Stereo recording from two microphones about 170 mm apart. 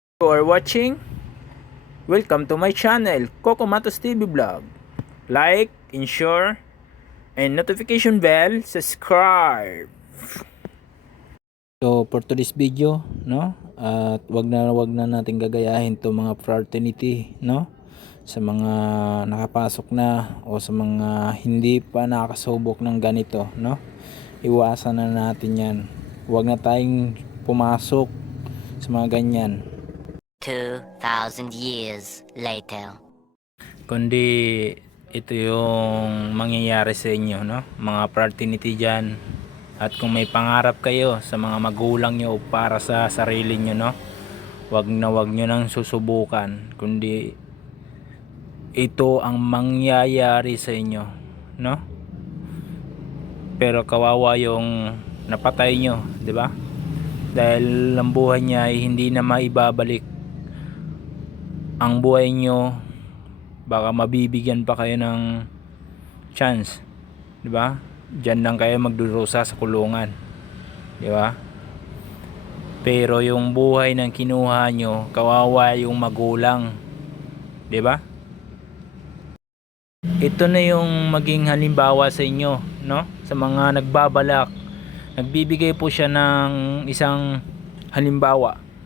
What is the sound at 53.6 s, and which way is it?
Speech, 25° left (ahead or behind).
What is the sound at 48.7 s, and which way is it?
Speech, 25° left (ahead or behind).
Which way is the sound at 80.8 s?
5° left (ahead or behind).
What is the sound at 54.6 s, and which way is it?
Speech, 10° left (ahead or behind).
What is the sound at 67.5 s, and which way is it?
Speech, 20° left (ahead or behind).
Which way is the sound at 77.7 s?
20° left (ahead or behind).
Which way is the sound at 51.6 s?
10° left (ahead or behind).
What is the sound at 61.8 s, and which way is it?
Speech, 15° left (ahead or behind).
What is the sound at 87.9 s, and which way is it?
Speech, 30° left (ahead or behind).